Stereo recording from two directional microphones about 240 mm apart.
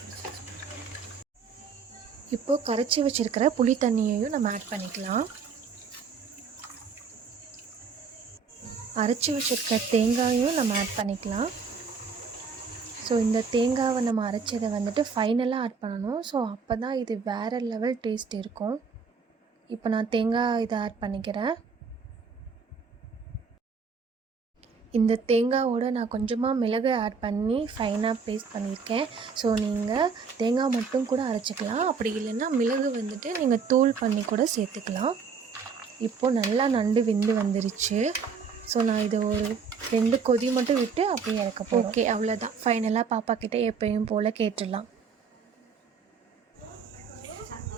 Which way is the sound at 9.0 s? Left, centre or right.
Right.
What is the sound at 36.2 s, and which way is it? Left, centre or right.
Speech, right.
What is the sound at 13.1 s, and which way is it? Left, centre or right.
Speech, centre.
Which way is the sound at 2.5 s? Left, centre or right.
Right.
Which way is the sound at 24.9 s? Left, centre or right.
Right.